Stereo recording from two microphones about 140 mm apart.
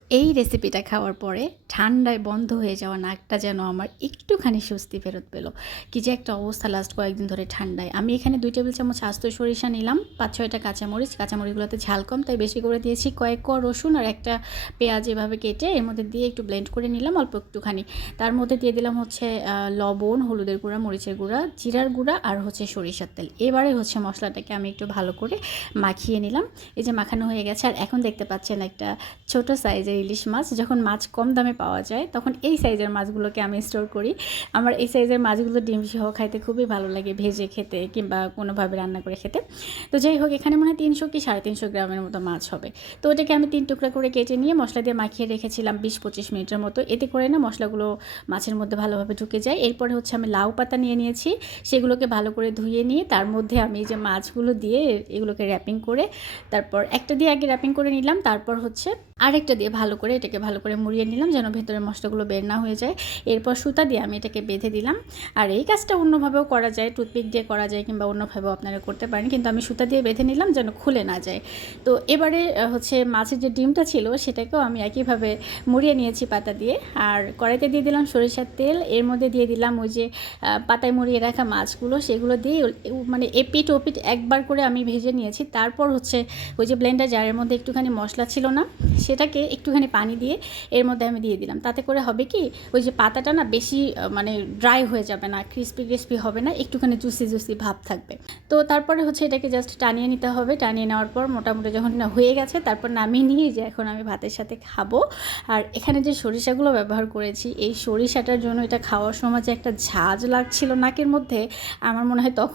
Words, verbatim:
এই রেসিপিটা খাওয়ার পরে ঠান্ডায় বন্ধ হয়ে যাওয়া নাকটা যেন আমার একটুখানি স্বস্তি ফেরত পেল। কি যে একটা অবস্থা লাস্ট কয়েকদিন ধরে ঠান্ডায়। আমি এখানে দুই টেবিল চামচ আস্ত সরিষা নিলাম, পাঁচ ছয়টা কাঁচামরিচ, কাঁচামরিচগুলোতে ঝাল কম তাই বেশি করে দিয়েছি, কয়েক কোয়া রসুন আর একটা পেঁয়াজ এভাবে কেটে এর মধ্যে দিয়ে একটু ব্লেন্ড করে নিলাম অল্প একটুখানি। তার মধ্যে দিয়ে দিলাম হচ্ছে লবণ, হলুদের গুঁড়া, মরিচের গুঁড়া, জিরার গুঁড়া আর হচ্ছে সরিষার তেল। এবারে হচ্ছে মশলাটাকে আমি একটু ভালো করে মাখিয়ে নিলাম। এই যে মাখানো হয়ে গেছে। আর এখন দেখতে পাচ্ছেন একটা ছোট সাইজের ইলিশ মাছ। যখন মাছ কম দামে পাওয়া যায় তখন এই সাইজের মাছগুলোকে আমি স্টোর করি। আমার এই সাইজের মাছগুলো ডিম সহ খাইতে খুবই ভালো লাগে, ভেজে খেতে কিংবা কোনোভাবে রান্না করে খেতে। তো যাই হোক, এখানে মনে হয় তিনশো কি সাড়ে তিনশো গ্রামের মতো মাছ হবে। তো ওটাকে আমি তিন টুকরা করে কেটে নিয়ে মশলা দিয়ে মাখিয়ে রেখেছিলাম বিশ পঁচিশ মিনিটের মতো। এতে করে না মশলাগুলো মাছের মধ্যে ভালোভাবে ঢুকে যায়। এরপরে হচ্ছে আমি লাউ পাতা নিয়ে নিয়েছি, সেগুলোকে ভালো করে ধুয়ে নিয়ে তার মধ্যে আমি যে মাছগুলো দিয়ে এগুলোকে র্যাপিং করে, তারপর একটা দিয়ে আগে র্যাপিং করে নিলাম, তারপর হচ্ছে আরেকটা দিয়ে ভালো করে এটাকে ভালো করে মুড়িয়ে নিলাম যেন ভেতরে মশলাগুলো বের না হয়ে যায়। এরপর সুতা দিয়ে আমি এটাকে বেঁধে দিলাম। আর এই কাজটা অন্যভাবেও করা যায়, টুথপিক দিয়ে করা যায় কিংবা অন্যভাবেও আপনারা করতে পারেন, কিন্তু আমি সুতা দিয়ে বেঁধে নিলাম যেন খুলে না যায়। তো এবারে হচ্ছে মাছের যে ডিমটা ছিল সেটাকেও আমি একইভাবে মুড়িয়ে নিয়েছি পাতা দিয়ে। আর কড়াইতে দিয়ে দিলাম সরিষার তেল, এর মধ্যে দিয়ে দিলাম ওই যে পাতায় মুড়িয়ে রাখা মাছগুলো, সেগুলো দিয়ে মানে এপিট ওপিট একবার করে আমি ভেজে নিয়েছি। তারপর হচ্ছে ওই যে ব্লেন্ডার জারের মধ্যে একটুখানি মশলা ছিল না, সেটাকে একটুখানি পানি দিয়ে এর মধ্যে আমি দিয়ে দিলাম। তাতে করে হবে কি, ওই যে পাতাটা না বেশি মানে ড্রাই হয়ে যাবে না, ক্রিস্পি ক্রিস্পি হবে না, একটুখানি জুসি জুসি ভাব থাকবে। তো তারপরে হচ্ছে এটাকে জাস্ট টানিয়ে নিতে হবে। টানিয়ে নেওয়ার পর মোটামুটি যখন না হয়ে গেছে তারপর নামিয়ে নিয়ে যে এখন আমি ভাতের সাথে খাবো। আর এখানে যে সরিষাগুলো ব্যবহার করেছি, এই সরিষাটার জন্য এটা খাওয়ার সময় যে একটা ঝাঁজ লাগছিল নাকের মধ্যে, আমার মনে হয় তখন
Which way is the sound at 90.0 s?
40° right (ahead or behind).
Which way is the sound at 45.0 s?
45° right (ahead or behind).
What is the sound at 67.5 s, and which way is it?
A woman's voice, 45° right (ahead or behind).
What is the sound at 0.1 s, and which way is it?
A woman's voice, 65° right (ahead or behind).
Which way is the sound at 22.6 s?
50° right (ahead or behind).